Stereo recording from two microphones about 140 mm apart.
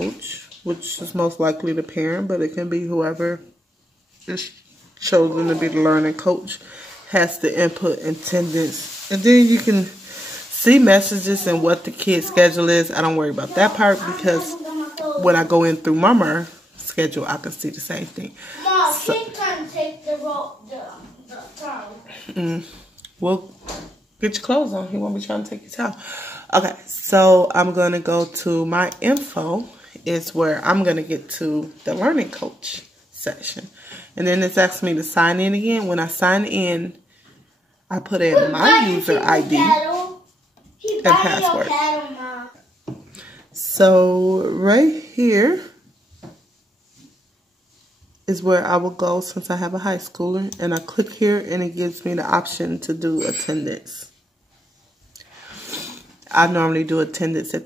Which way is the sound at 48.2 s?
30° right (ahead or behind).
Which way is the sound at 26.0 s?
15° right (ahead or behind).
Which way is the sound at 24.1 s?
10° right (ahead or behind).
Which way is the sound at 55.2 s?
20° right (ahead or behind).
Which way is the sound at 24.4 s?
5° left (ahead or behind).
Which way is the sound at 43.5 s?
25° right (ahead or behind).